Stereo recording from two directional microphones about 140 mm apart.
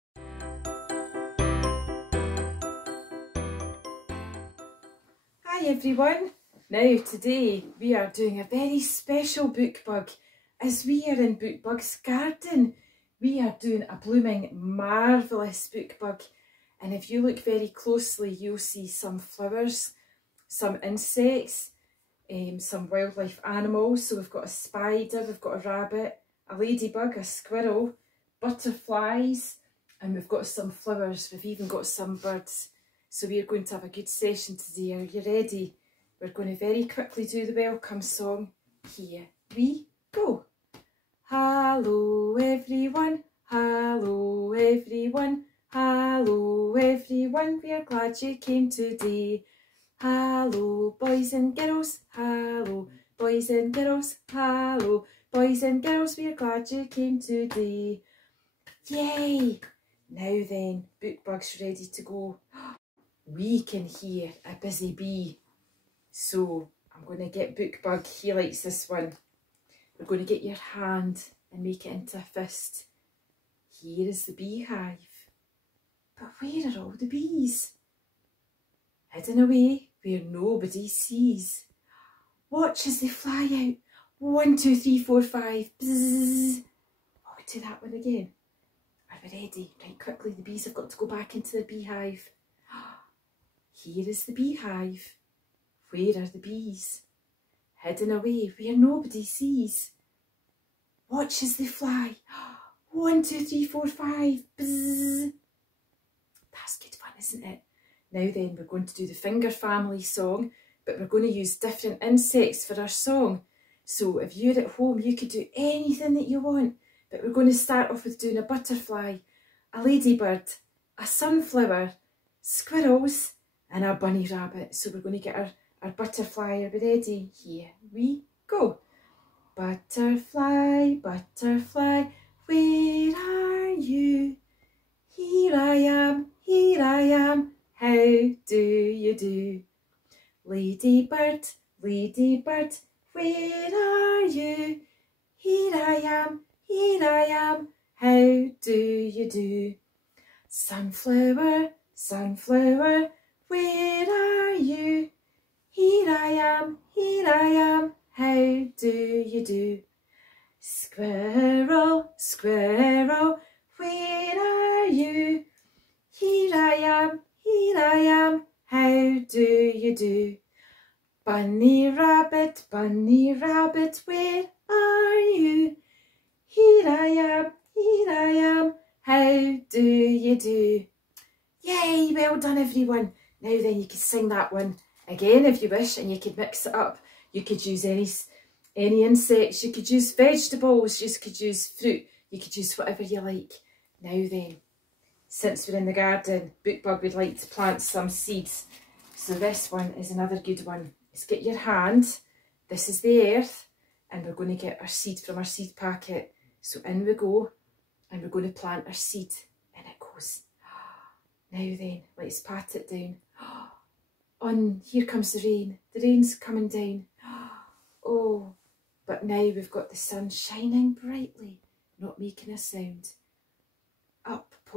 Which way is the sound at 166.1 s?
20° left (ahead or behind).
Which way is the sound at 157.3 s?
20° left (ahead or behind).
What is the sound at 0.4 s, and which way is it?
Music, 10° left (ahead or behind).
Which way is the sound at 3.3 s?
Centre (ahead or behind).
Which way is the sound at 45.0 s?
20° left (ahead or behind).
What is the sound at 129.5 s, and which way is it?
Speech, 20° left (ahead or behind).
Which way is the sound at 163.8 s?
20° left (ahead or behind).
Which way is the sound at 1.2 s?
Centre (ahead or behind).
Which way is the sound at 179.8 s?
20° left (ahead or behind).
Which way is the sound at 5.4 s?
20° left (ahead or behind).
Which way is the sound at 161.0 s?
20° left (ahead or behind).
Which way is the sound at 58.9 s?
20° left (ahead or behind).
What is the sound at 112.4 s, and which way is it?
Speech, 20° left (ahead or behind).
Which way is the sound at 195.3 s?
20° left (ahead or behind).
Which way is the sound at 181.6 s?
20° left (ahead or behind).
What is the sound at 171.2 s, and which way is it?
Child singing, 20° left (ahead or behind).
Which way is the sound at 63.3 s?
20° left (ahead or behind).